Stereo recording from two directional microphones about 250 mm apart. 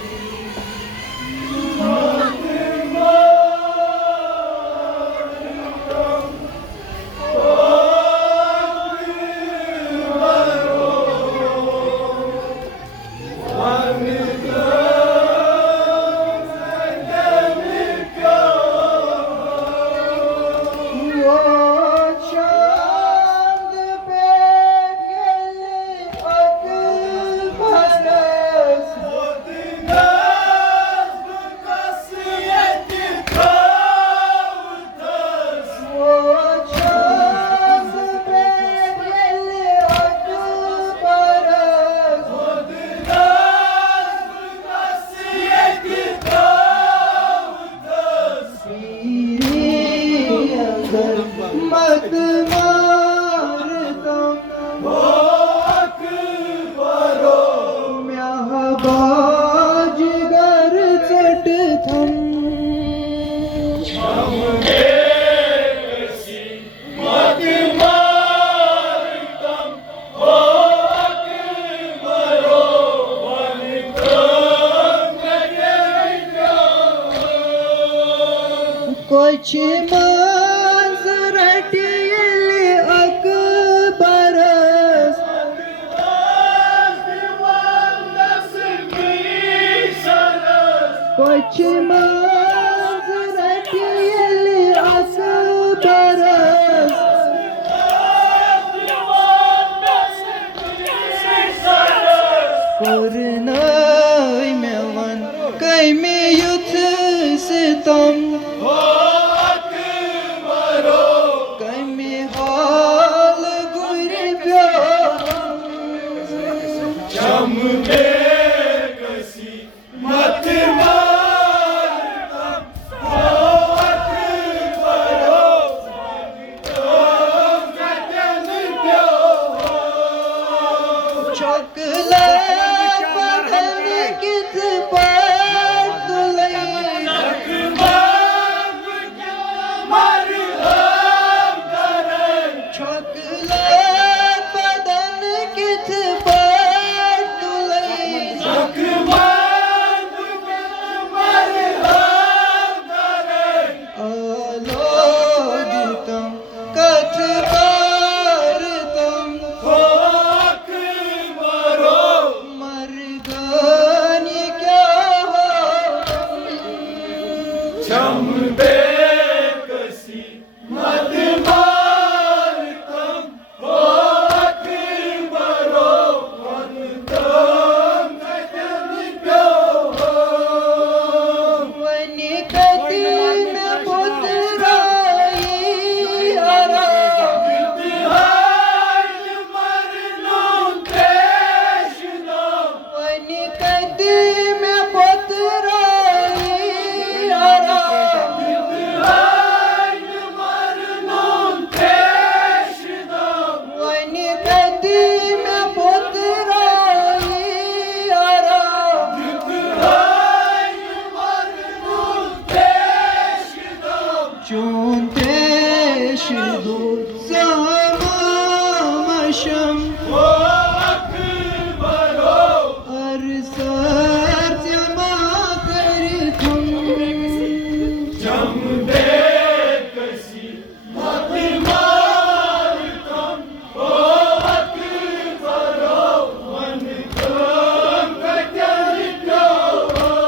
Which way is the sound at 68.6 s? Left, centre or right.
Centre.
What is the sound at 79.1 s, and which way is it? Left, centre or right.
Female singing, centre.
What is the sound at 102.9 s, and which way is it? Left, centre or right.
Music, centre.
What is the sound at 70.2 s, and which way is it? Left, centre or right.
Choir, centre.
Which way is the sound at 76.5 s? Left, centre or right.
Right.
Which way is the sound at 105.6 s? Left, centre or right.
Centre.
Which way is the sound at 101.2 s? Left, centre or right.
Centre.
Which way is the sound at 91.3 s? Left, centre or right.
Right.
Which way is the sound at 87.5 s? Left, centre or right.
Right.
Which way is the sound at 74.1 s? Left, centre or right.
Centre.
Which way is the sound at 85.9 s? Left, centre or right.
Right.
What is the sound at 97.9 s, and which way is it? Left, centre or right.
Choir, right.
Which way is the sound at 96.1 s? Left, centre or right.
Right.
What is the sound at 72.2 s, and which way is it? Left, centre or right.
Chant, centre.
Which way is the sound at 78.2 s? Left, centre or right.
Right.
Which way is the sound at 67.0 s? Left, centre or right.
Centre.